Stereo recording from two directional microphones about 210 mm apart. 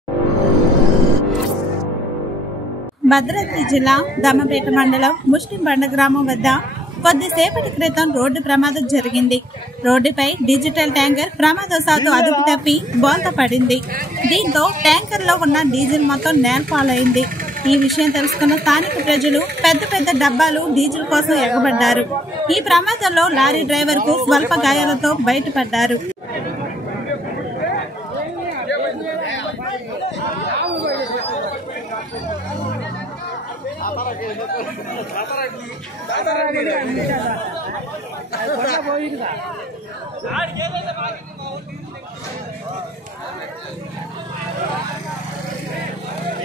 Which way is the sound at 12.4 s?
Centre (ahead or behind).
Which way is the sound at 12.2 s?
15° left (ahead or behind).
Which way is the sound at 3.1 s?
Centre (ahead or behind).